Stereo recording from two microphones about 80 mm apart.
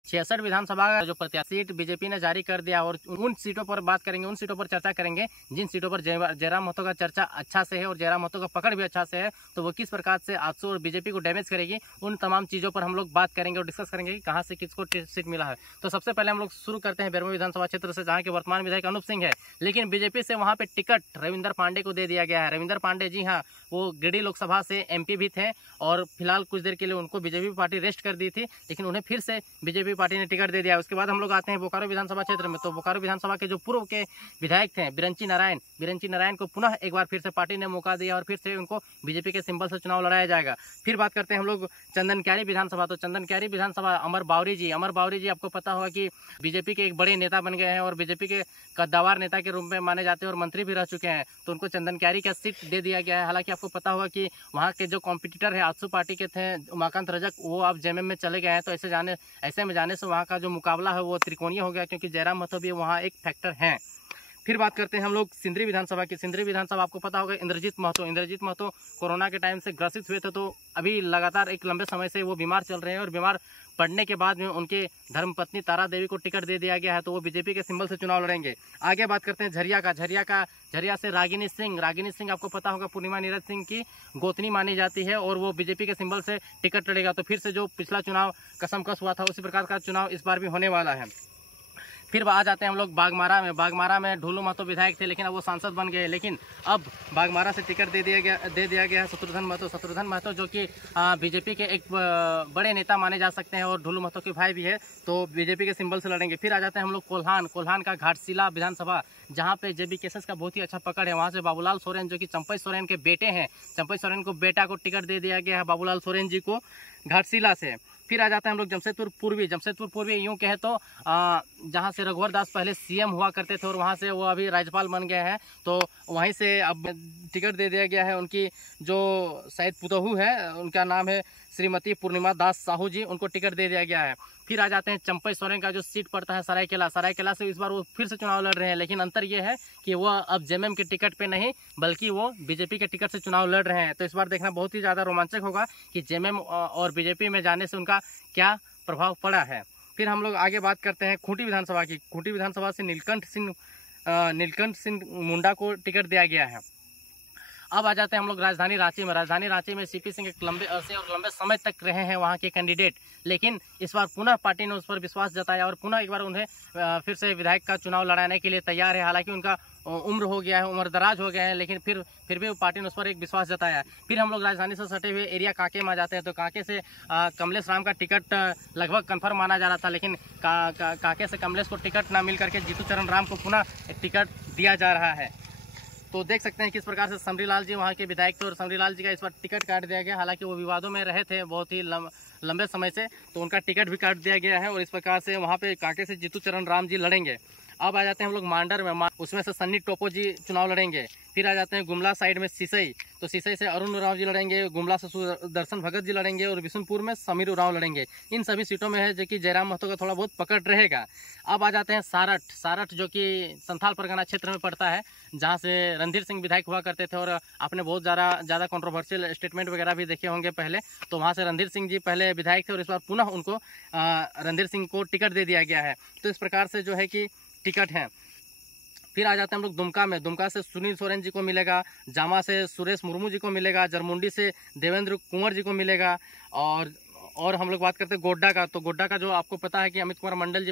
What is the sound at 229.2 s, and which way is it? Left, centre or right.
Speech, right.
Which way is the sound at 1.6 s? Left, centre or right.
Right.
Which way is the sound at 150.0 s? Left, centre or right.
Right.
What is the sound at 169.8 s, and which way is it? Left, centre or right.
Speech, right.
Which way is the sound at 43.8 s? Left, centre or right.
Right.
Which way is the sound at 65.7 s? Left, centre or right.
Right.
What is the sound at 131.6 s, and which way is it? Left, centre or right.
Speech, right.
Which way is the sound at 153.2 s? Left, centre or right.
Right.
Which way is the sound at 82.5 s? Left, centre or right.
Right.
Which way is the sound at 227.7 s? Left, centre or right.
Right.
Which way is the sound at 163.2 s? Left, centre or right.
Right.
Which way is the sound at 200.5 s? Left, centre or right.
Right.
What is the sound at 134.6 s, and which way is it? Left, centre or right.
Speech, right.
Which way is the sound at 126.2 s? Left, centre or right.
Right.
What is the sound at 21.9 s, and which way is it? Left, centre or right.
Speech, right.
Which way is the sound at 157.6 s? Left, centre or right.
Right.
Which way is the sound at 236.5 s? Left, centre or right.
Right.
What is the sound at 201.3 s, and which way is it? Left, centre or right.
Speech, right.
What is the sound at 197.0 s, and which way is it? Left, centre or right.
Speech, right.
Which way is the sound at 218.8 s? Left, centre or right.
Right.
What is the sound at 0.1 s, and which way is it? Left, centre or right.
Speech, right.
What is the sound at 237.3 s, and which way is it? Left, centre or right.
Speech, right.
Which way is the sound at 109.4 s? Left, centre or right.
Right.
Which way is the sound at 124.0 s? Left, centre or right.
Right.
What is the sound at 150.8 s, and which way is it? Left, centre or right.
Speech, right.